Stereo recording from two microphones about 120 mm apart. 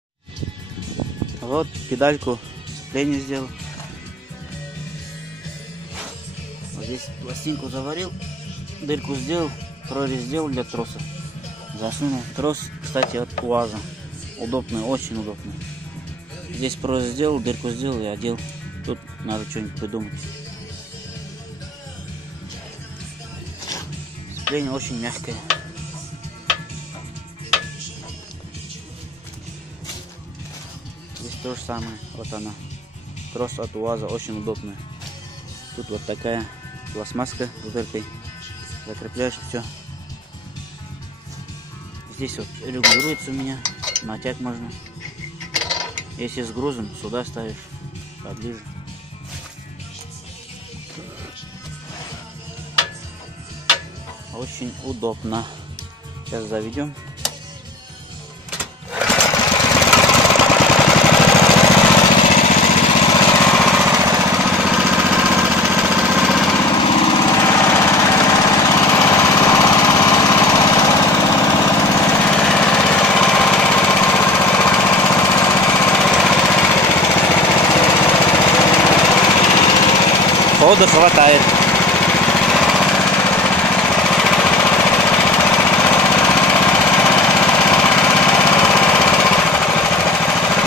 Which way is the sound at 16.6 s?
45° right (ahead or behind).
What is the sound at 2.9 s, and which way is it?
Speech, 5° right (ahead or behind).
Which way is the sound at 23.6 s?
30° left (ahead or behind).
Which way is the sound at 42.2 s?
20° right (ahead or behind).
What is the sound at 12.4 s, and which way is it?
Speech, 25° right (ahead or behind).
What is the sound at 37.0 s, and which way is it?
Speech, 25° right (ahead or behind).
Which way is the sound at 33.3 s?
25° right (ahead or behind).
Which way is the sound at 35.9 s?
55° right (ahead or behind).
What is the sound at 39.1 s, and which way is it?
Speech, 25° right (ahead or behind).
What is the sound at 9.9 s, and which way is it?
Speech, 30° right (ahead or behind).